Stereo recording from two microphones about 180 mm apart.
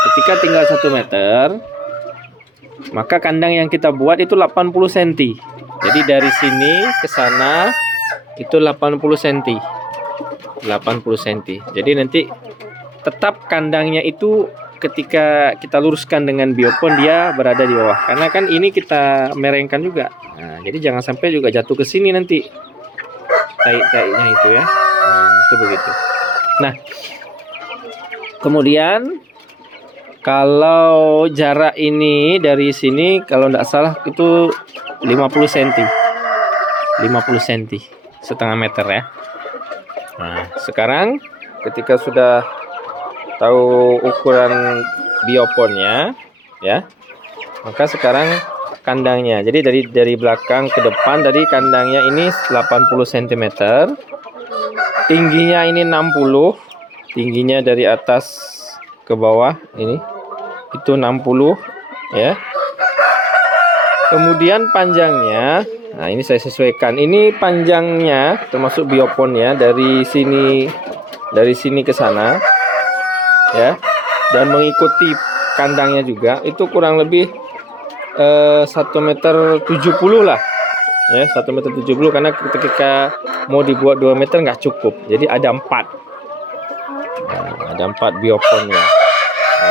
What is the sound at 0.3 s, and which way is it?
Speech, 15° right (ahead or behind).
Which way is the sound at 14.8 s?
5° right (ahead or behind).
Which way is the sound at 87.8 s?
25° right (ahead or behind).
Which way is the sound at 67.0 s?
65° right (ahead or behind).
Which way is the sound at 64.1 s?
5° right (ahead or behind).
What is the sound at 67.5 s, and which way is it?
Speech, 65° right (ahead or behind).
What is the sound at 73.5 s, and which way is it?
Speech, 10° right (ahead or behind).